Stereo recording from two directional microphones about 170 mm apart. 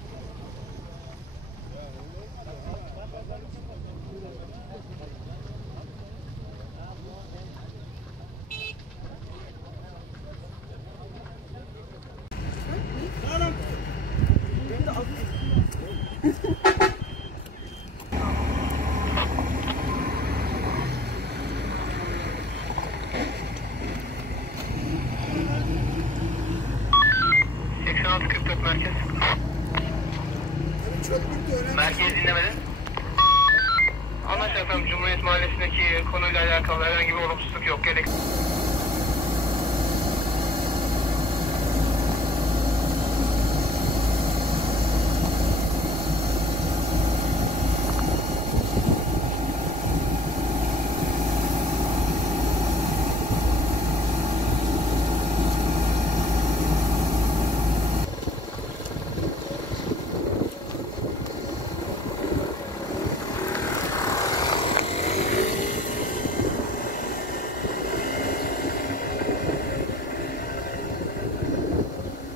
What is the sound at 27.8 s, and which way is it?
Vehicle, 15° left (ahead or behind).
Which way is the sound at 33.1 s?
20° left (ahead or behind).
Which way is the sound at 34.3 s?
20° left (ahead or behind).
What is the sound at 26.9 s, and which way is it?
Telephone dialing, 15° left (ahead or behind).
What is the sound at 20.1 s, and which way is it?
Vehicle, 70° right (ahead or behind).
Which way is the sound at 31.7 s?
15° left (ahead or behind).